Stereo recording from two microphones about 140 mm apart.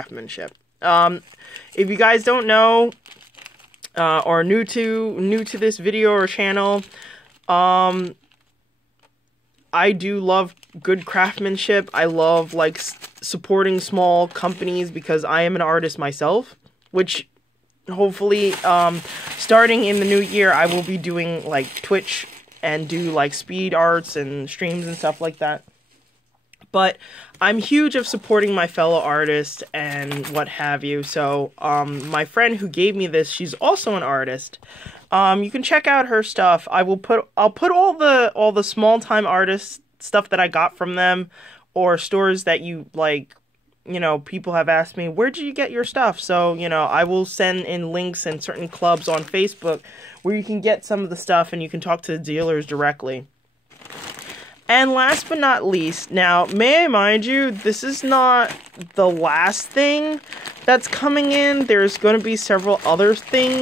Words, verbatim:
craftsmanship. Um, if you guys don't know, uh, or new to new to this video or channel, um, I do love good craftsmanship. I love like s supporting small companies because I am an artist myself, which hopefully, um, starting in the new year, I will be doing like Twitch and do like speed arts and streams and stuff like that. But I'm huge of supporting my fellow artists and what have you. So, um, my friend who gave me this, she's also an artist. Um, you can check out her stuff. I will put, I'll put all the, all the small-time artist stuff that I got from them, or stores that you, like, you know, people have asked me, where did you get your stuff? So, you know, I will send in links and certain clubs on Facebook where you can get some of the stuff and you can talk to the dealers directly. And last but not least, now, may I mind you, this is not the last thing that's coming in. There's going to be several other things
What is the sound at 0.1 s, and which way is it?
Speech, 10° left (ahead or behind).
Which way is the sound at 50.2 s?
25° right (ahead or behind).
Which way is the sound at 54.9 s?
10° left (ahead or behind).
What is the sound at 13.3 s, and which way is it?
Speech, centre (ahead or behind).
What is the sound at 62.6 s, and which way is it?
Speech, 15° left (ahead or behind).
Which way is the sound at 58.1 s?
20° left (ahead or behind).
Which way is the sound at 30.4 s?
10° right (ahead or behind).